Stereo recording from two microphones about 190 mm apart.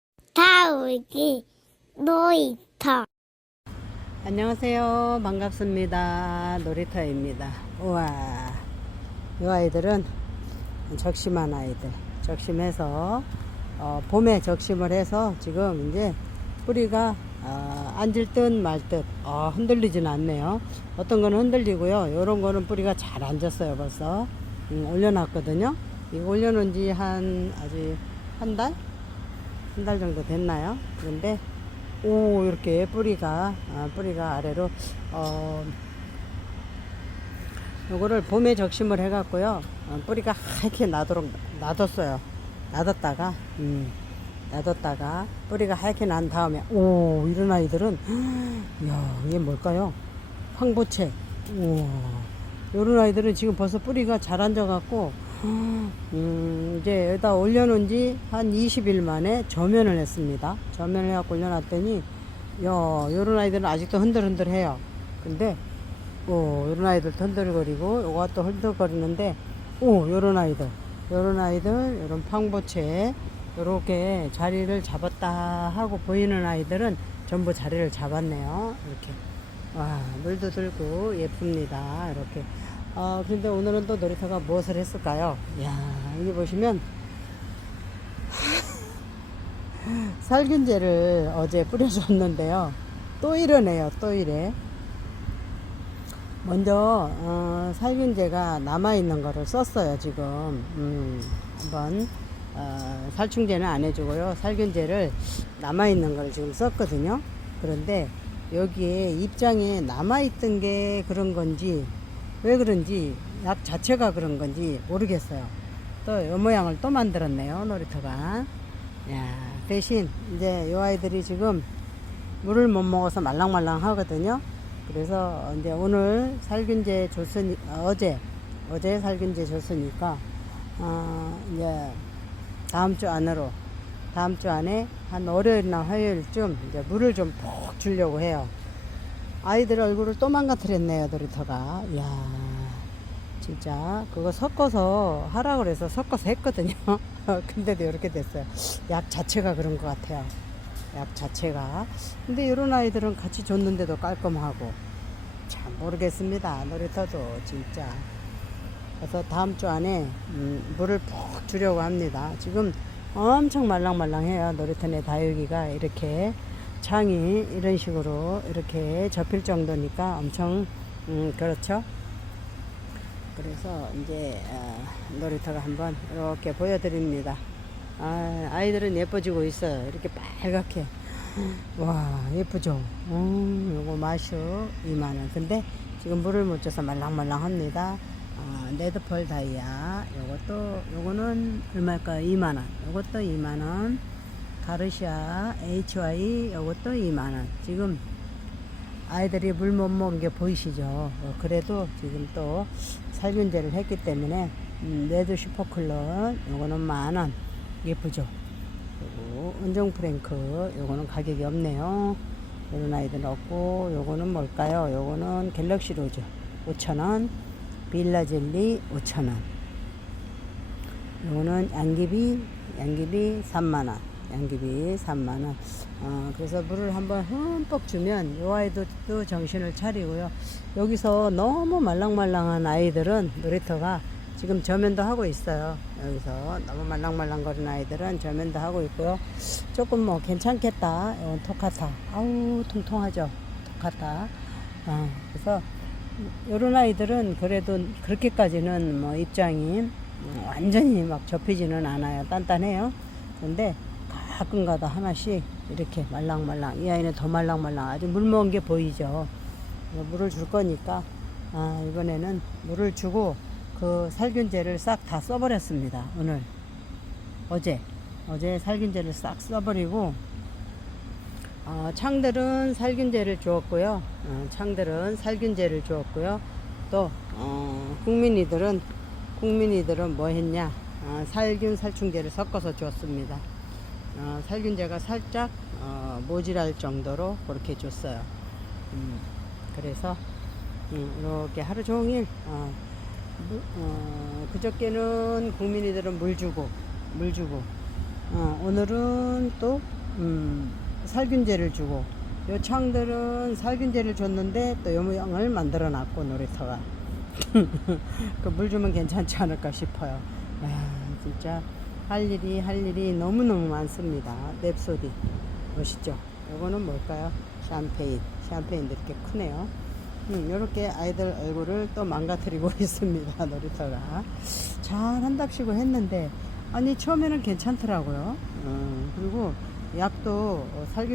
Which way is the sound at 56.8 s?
10° left (ahead or behind).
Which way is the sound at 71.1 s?
15° left (ahead or behind).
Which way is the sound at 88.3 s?
15° left (ahead or behind).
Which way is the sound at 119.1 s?
5° left (ahead or behind).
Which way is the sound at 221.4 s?
10° left (ahead or behind).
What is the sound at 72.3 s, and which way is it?
Speech, centre (ahead or behind).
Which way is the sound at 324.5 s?
10° left (ahead or behind).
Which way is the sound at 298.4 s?
15° left (ahead or behind).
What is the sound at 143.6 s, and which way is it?
Speech, 15° left (ahead or behind).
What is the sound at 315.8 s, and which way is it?
Speech, 10° left (ahead or behind).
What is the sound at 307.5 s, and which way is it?
Speech, 10° left (ahead or behind).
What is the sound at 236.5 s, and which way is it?
Speech, 15° left (ahead or behind).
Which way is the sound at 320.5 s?
15° left (ahead or behind).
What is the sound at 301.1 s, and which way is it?
Speech, 15° left (ahead or behind).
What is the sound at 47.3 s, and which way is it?
Speech, 15° left (ahead or behind).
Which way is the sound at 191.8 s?
10° left (ahead or behind).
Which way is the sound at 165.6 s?
10° left (ahead or behind).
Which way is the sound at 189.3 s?
15° left (ahead or behind).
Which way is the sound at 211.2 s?
5° left (ahead or behind).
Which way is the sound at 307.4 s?
10° left (ahead or behind).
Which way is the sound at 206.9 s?
10° left (ahead or behind).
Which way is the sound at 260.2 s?
15° left (ahead or behind).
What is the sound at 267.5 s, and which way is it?
Speech, 10° left (ahead or behind).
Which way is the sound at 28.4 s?
Centre (ahead or behind).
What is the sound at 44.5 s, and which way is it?
Speech, 15° left (ahead or behind).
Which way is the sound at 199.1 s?
10° left (ahead or behind).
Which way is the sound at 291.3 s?
5° left (ahead or behind).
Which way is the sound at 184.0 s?
15° left (ahead or behind).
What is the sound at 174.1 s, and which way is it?
Speech, 20° left (ahead or behind).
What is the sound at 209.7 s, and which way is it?
Speech, 15° left (ahead or behind).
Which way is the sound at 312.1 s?
10° left (ahead or behind).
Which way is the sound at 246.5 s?
10° left (ahead or behind).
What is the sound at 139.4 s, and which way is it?
Speech, 15° left (ahead or behind).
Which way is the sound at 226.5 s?
20° left (ahead or behind).